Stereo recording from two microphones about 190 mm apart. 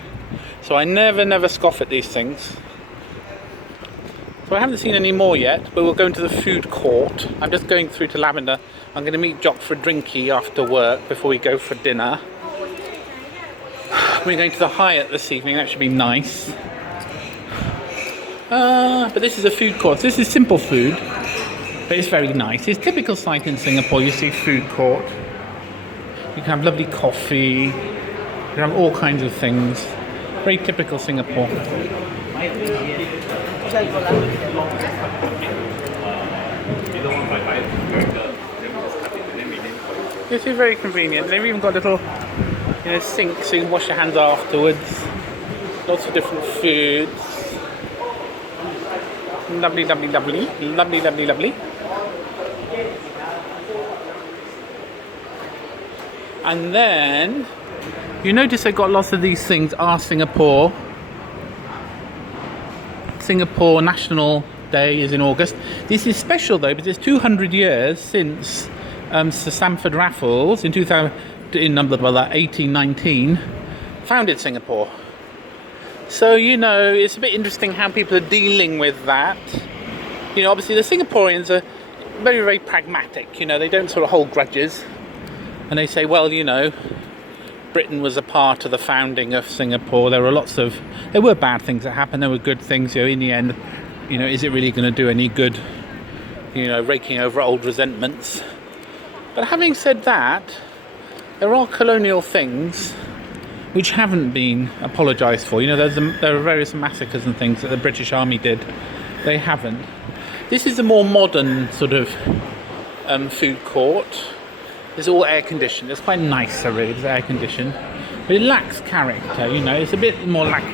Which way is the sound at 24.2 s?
15° right (ahead or behind).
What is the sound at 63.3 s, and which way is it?
Speech, 20° right (ahead or behind).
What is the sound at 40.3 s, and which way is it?
Speech, 20° right (ahead or behind).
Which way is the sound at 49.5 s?
20° right (ahead or behind).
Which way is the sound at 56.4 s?
30° right (ahead or behind).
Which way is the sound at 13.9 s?
25° right (ahead or behind).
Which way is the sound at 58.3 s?
Centre (ahead or behind).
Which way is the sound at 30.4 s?
30° right (ahead or behind).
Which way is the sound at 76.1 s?
25° right (ahead or behind).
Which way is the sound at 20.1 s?
35° right (ahead or behind).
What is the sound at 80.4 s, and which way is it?
Speech, 25° right (ahead or behind).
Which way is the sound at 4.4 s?
30° right (ahead or behind).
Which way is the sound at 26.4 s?
25° right (ahead or behind).